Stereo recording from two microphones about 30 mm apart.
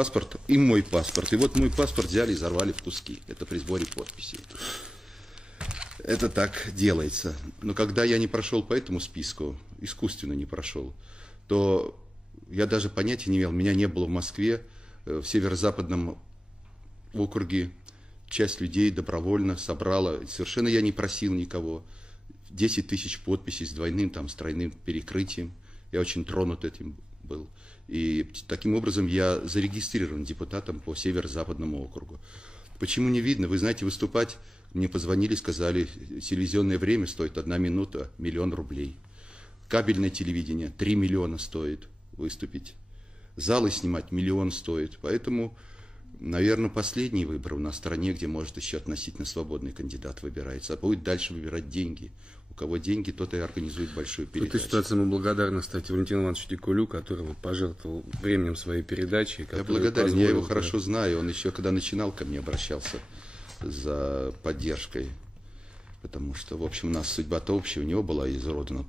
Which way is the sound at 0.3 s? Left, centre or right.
Right.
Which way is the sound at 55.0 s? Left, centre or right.
Right.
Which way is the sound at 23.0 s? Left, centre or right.
Right.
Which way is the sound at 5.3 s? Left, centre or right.
Right.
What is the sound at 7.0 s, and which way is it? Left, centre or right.
Speech, right.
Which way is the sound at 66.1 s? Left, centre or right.
Right.